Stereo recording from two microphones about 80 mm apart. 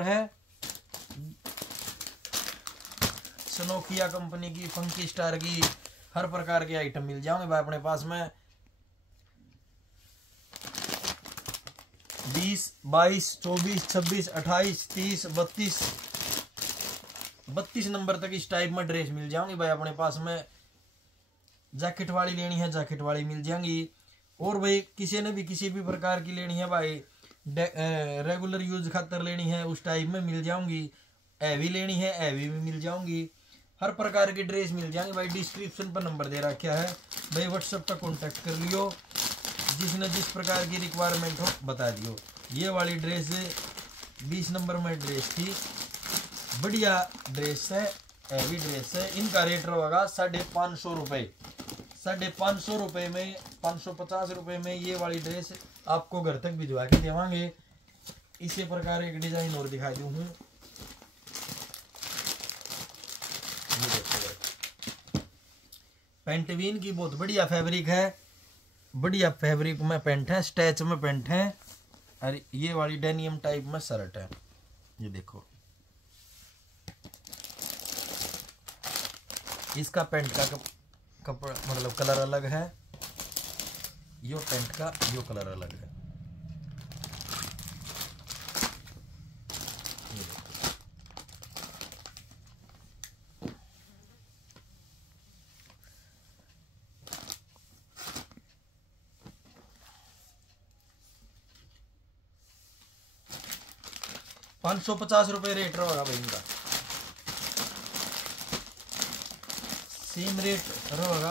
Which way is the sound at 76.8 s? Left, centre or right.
Left.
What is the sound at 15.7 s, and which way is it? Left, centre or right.
Speech, left.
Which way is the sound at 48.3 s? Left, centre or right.
Centre.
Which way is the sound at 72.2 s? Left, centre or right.
Left.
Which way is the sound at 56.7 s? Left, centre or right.
Right.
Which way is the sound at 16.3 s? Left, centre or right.
Left.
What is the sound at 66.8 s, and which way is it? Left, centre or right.
Speech, centre.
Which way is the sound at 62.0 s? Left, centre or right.
Centre.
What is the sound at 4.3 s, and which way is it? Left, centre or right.
Speech, centre.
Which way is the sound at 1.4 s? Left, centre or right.
Left.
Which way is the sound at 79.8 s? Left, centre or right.
Centre.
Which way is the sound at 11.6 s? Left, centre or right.
Left.